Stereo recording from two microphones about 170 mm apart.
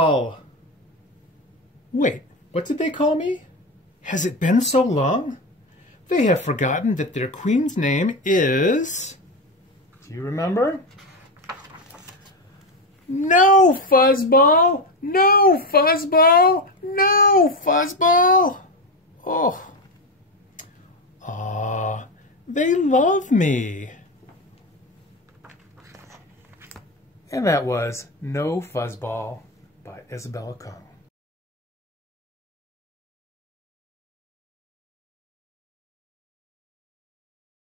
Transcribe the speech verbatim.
Oh. Wait, what did they call me? Has it been so long? They have forgotten that their queen's name is... Do you remember? No, Fuzzball! No, Fuzzball! No, Fuzzball! Oh. Aw, they love me. And that was No Fuzzball by Isabella Kung.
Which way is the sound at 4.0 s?
45° left (ahead or behind).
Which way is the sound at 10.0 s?
15° left (ahead or behind).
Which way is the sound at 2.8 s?
30° left (ahead or behind).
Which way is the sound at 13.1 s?
50° left (ahead or behind).